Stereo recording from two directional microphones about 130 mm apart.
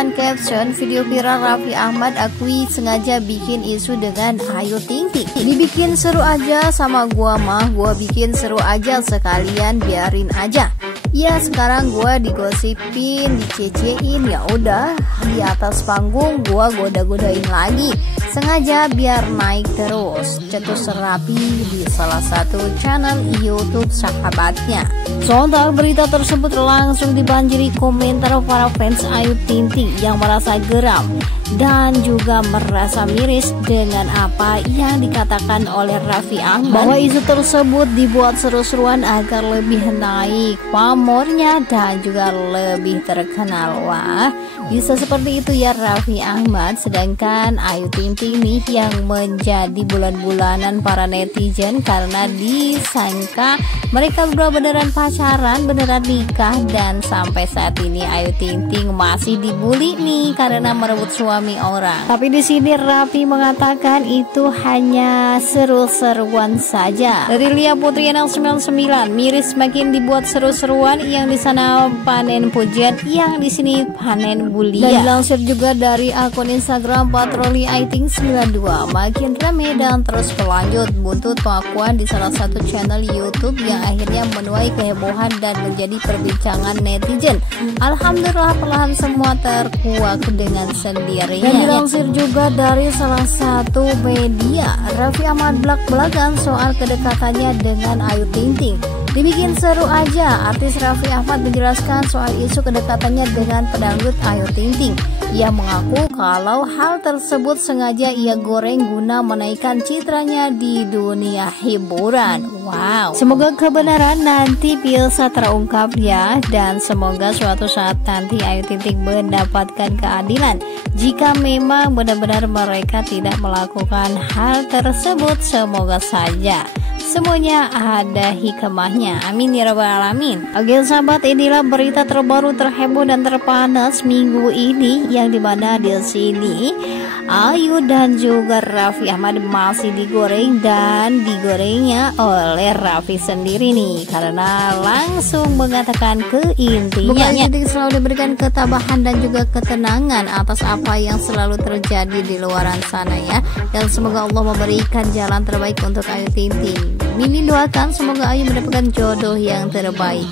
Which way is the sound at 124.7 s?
55° left (ahead or behind).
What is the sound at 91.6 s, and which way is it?
Music, 40° left (ahead or behind).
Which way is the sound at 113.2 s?
55° left (ahead or behind).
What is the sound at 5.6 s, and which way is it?
Music, 25° left (ahead or behind).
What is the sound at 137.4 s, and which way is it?
Speech, 50° left (ahead or behind).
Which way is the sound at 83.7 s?
35° left (ahead or behind).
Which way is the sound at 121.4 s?
55° left (ahead or behind).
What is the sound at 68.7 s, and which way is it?
A woman's voice, 50° left (ahead or behind).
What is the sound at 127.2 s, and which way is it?
Speech, 55° left (ahead or behind).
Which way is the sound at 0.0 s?
25° left (ahead or behind).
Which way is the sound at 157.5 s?
25° left (ahead or behind).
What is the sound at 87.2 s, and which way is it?
Music, 40° left (ahead or behind).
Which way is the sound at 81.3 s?
35° left (ahead or behind).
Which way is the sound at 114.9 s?
55° left (ahead or behind).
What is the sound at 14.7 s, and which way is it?
Speech, 20° left (ahead or behind).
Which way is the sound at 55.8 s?
45° left (ahead or behind).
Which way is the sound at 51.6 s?
45° left (ahead or behind).